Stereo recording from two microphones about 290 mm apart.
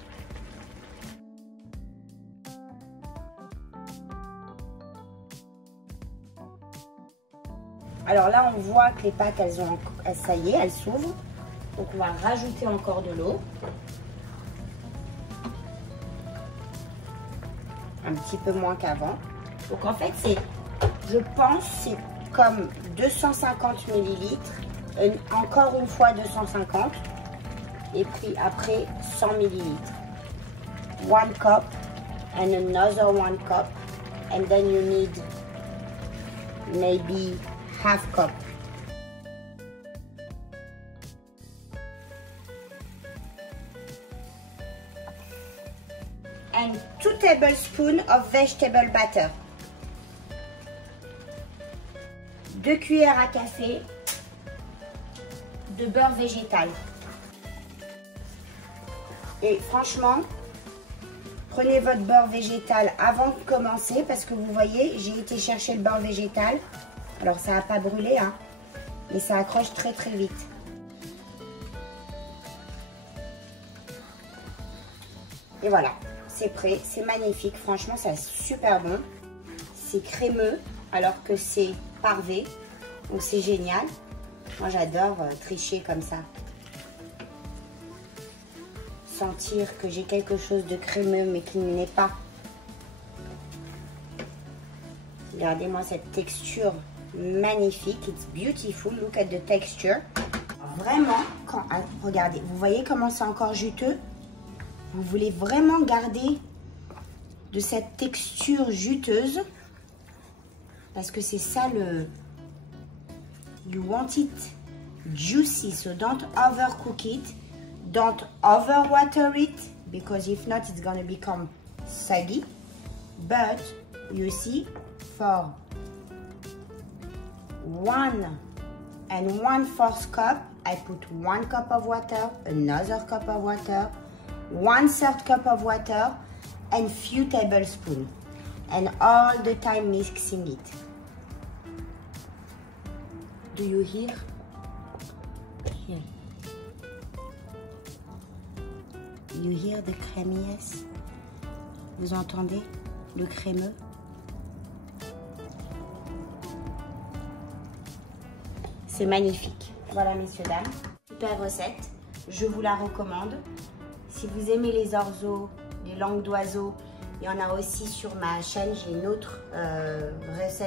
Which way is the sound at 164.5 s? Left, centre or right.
Centre.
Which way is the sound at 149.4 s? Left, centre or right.
Centre.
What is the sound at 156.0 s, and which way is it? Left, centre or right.
Music, centre.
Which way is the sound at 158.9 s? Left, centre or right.
Centre.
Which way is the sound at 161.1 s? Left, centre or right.
Centre.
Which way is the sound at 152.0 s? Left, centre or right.
Centre.